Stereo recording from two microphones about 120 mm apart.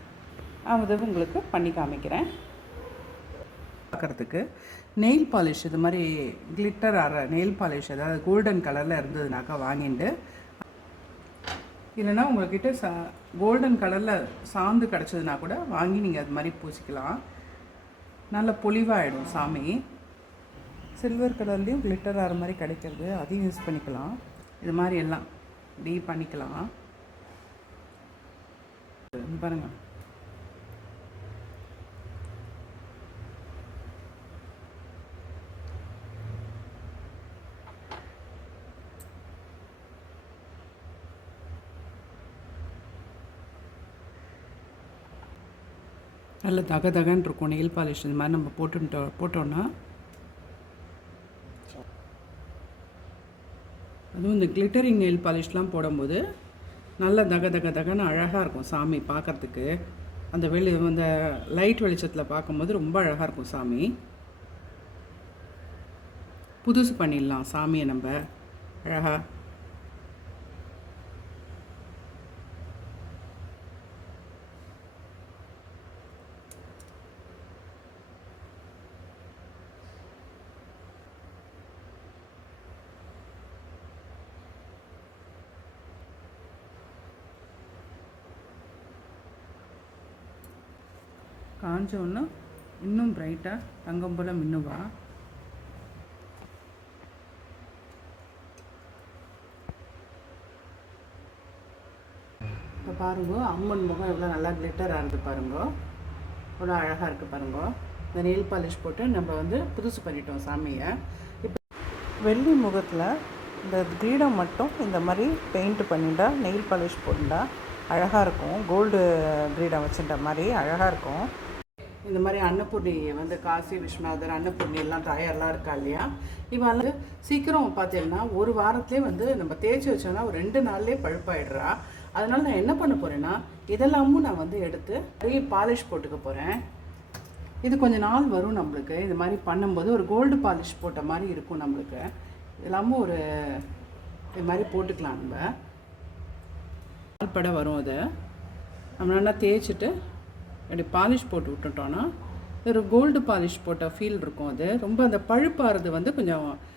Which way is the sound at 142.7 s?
30° right (ahead or behind).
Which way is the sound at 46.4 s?
55° left (ahead or behind).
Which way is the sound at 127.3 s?
35° right (ahead or behind).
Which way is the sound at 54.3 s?
60° left (ahead or behind).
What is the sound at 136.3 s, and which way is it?
Speech, 20° right (ahead or behind).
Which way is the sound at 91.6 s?
10° left (ahead or behind).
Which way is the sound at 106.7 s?
25° right (ahead or behind).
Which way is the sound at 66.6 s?
55° left (ahead or behind).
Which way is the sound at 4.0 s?
20° left (ahead or behind).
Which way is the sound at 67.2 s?
55° left (ahead or behind).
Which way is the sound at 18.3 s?
20° left (ahead or behind).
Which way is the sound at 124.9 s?
35° right (ahead or behind).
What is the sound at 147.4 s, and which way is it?
Speech, 45° left (ahead or behind).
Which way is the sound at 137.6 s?
30° right (ahead or behind).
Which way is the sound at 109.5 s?
30° right (ahead or behind).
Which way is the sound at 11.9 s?
20° left (ahead or behind).